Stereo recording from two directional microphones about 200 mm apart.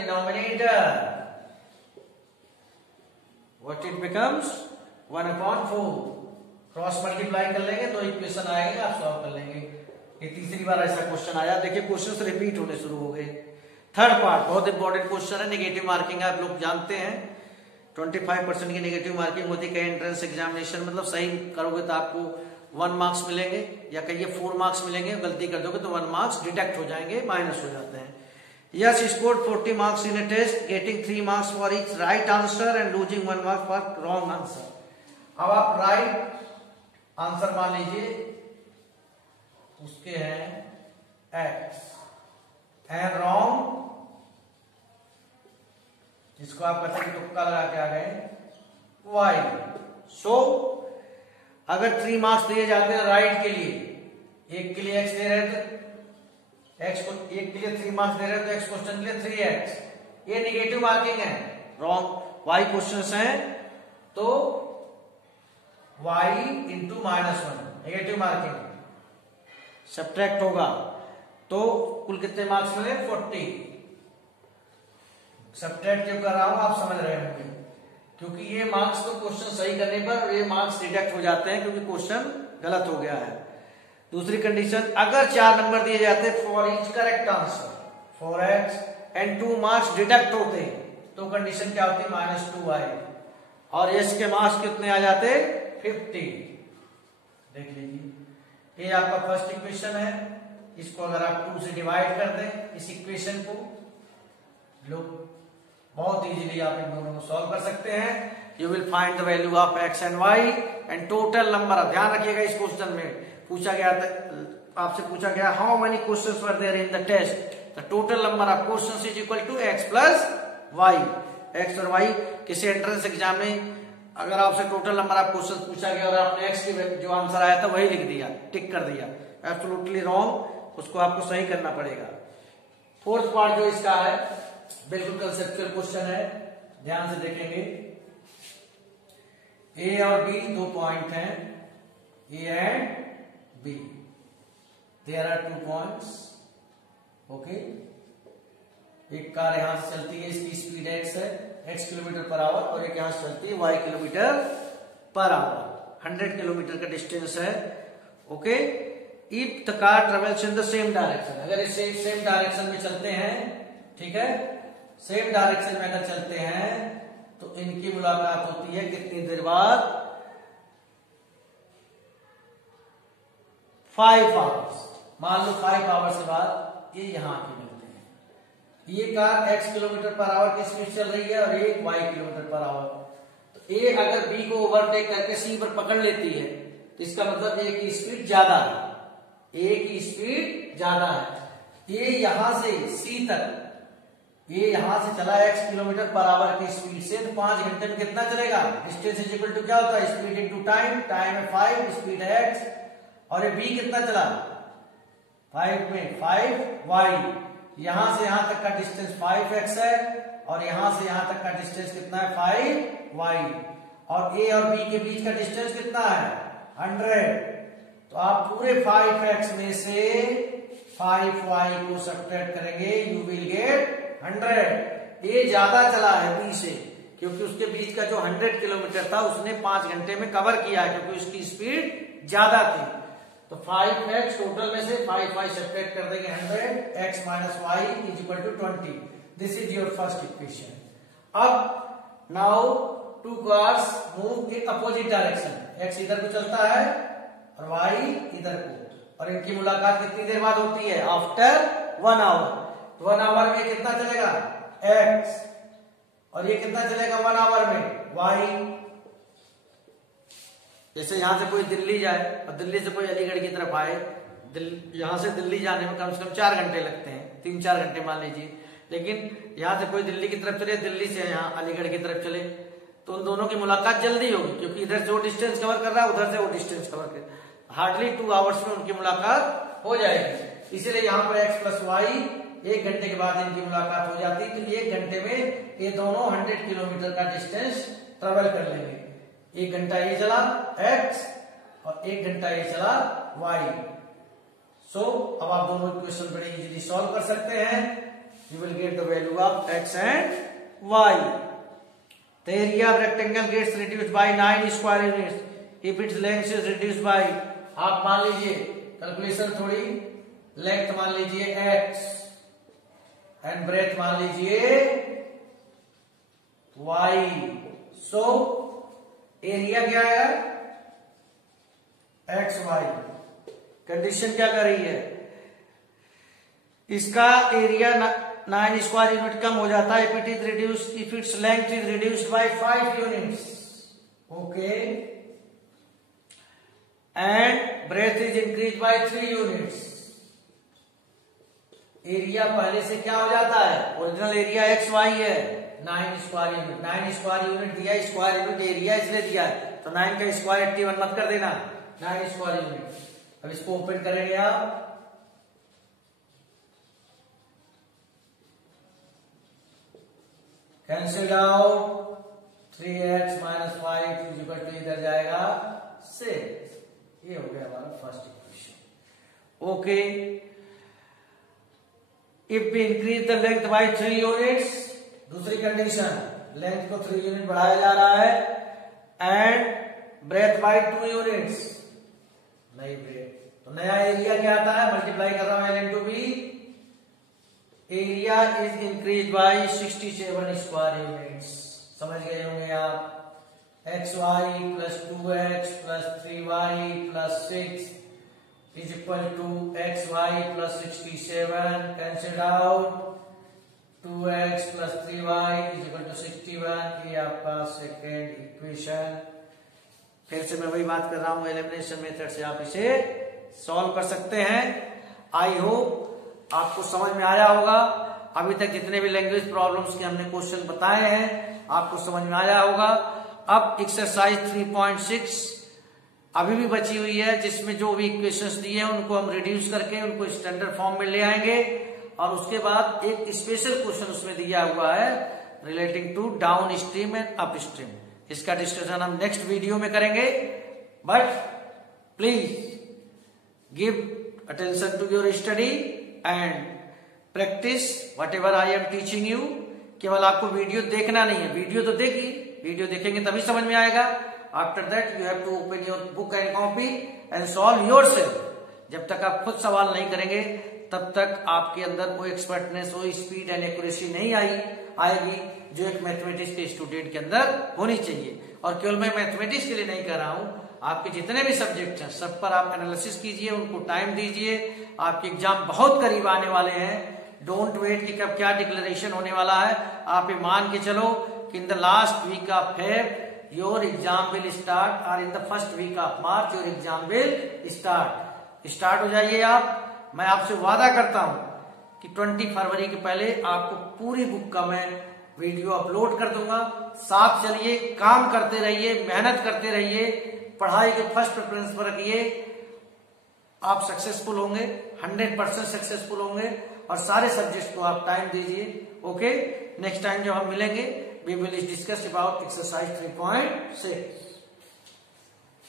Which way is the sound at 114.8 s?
10° left (ahead or behind).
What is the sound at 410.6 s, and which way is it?
A man's voice, centre (ahead or behind).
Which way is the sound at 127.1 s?
Centre (ahead or behind).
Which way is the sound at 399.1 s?
15° right (ahead or behind).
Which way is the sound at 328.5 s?
Centre (ahead or behind).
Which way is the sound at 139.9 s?
15° right (ahead or behind).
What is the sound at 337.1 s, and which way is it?
Speech, 5° right (ahead or behind).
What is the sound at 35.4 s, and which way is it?
A man's voice, centre (ahead or behind).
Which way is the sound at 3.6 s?
Centre (ahead or behind).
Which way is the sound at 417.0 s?
15° right (ahead or behind).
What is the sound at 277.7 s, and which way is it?
A man's voice, 5° right (ahead or behind).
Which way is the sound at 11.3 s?
Centre (ahead or behind).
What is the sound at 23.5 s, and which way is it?
A man's voice, centre (ahead or behind).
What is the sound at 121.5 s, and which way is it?
A man's voice, 5° left (ahead or behind).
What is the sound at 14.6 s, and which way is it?
A man's voice, centre (ahead or behind).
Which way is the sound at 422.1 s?
10° right (ahead or behind).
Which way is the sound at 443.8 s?
Centre (ahead or behind).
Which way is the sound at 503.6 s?
Centre (ahead or behind).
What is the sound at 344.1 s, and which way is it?
A man's voice, 10° right (ahead or behind).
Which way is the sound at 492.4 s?
Centre (ahead or behind).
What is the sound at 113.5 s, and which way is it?
A man's voice, 5° right (ahead or behind).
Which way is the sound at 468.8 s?
Centre (ahead or behind).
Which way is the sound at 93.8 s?
Centre (ahead or behind).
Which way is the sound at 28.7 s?
Centre (ahead or behind).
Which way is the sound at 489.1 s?
10° right (ahead or behind).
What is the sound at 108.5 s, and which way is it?
A man's voice, 5° right (ahead or behind).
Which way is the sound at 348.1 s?
20° right (ahead or behind).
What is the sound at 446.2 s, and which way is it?
A man's voice, centre (ahead or behind).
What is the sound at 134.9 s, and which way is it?
A man's voice, 10° right (ahead or behind).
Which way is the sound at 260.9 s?
20° right (ahead or behind).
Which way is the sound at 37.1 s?
Centre (ahead or behind).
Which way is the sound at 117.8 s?
Centre (ahead or behind).